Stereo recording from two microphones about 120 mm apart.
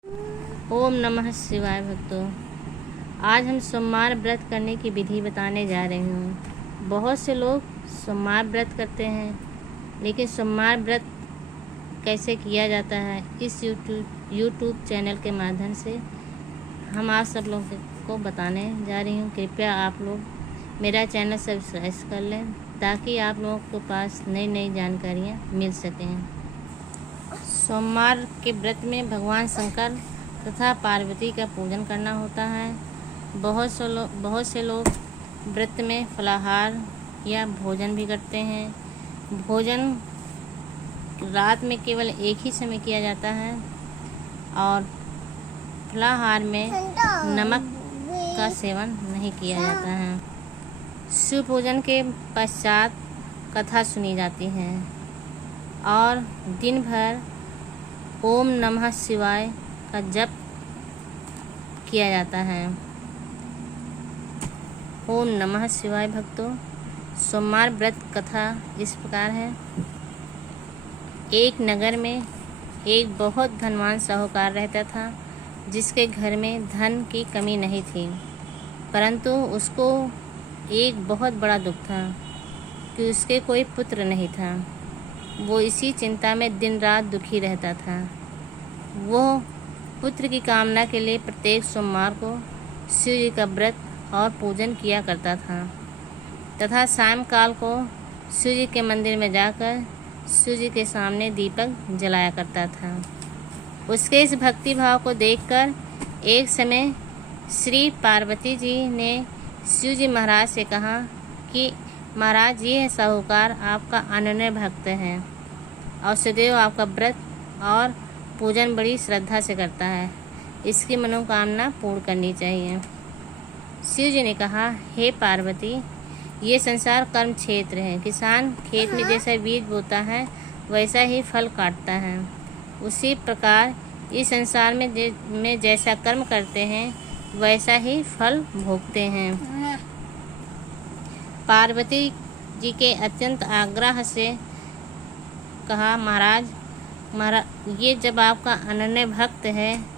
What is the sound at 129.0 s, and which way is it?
A woman's voice, 35° right (ahead or behind).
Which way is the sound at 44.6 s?
25° right (ahead or behind).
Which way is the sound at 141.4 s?
30° right (ahead or behind).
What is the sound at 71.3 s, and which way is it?
Speech, 15° right (ahead or behind).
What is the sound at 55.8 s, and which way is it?
Speech, 25° right (ahead or behind).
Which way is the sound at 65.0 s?
15° right (ahead or behind).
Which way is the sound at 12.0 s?
15° right (ahead or behind).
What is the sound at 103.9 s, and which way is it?
Speech, 25° right (ahead or behind).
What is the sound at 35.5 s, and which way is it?
A woman's voice, 25° right (ahead or behind).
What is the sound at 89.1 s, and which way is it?
Speech, 30° right (ahead or behind).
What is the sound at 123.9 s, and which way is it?
A woman's voice, 30° right (ahead or behind).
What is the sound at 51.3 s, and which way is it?
Speech, 15° right (ahead or behind).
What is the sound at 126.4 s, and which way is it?
A woman's voice, 35° right (ahead or behind).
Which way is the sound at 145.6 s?
30° right (ahead or behind).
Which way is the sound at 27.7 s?
25° right (ahead or behind).